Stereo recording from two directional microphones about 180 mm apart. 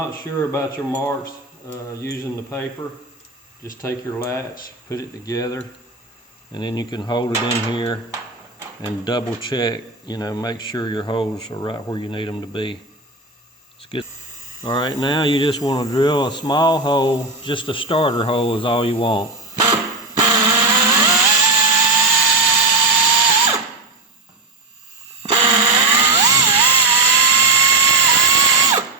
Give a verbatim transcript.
Not sure about your marks uh, using the paper, just take your latch, put it together, and then you can hold it in here and double check, you know, make sure your holes are right where you need them to be. It's good. All right, now you just want to drill a small hole, just a starter hole is all you want.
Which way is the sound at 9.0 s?
25° left (ahead or behind).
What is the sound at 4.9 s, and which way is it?
Speech, 20° left (ahead or behind).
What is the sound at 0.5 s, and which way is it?
Mantra, 15° left (ahead or behind).